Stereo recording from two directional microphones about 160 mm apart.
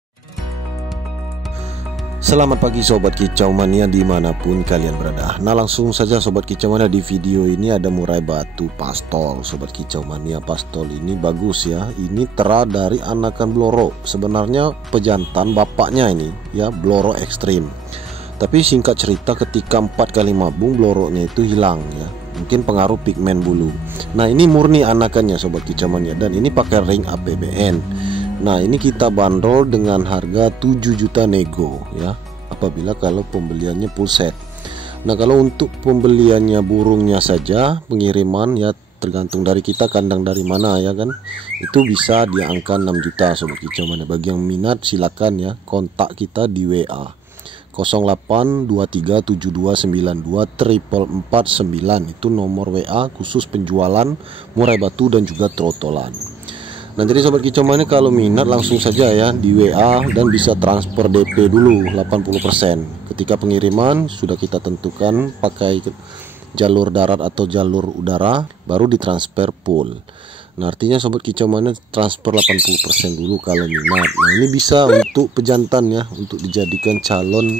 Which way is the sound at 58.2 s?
35° right (ahead or behind).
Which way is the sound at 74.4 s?
25° right (ahead or behind).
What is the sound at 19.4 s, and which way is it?
Speech, 35° right (ahead or behind).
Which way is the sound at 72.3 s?
10° right (ahead or behind).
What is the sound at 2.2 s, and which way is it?
Speech, 45° right (ahead or behind).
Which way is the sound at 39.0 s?
40° right (ahead or behind).